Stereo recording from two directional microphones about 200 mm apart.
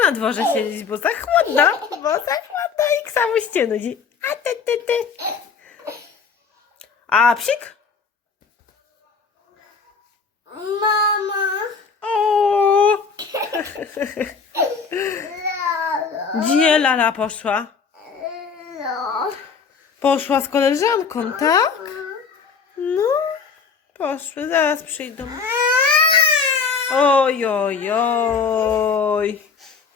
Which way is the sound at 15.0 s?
15° left (ahead or behind).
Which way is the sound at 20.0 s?
10° left (ahead or behind).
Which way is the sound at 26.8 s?
5° left (ahead or behind).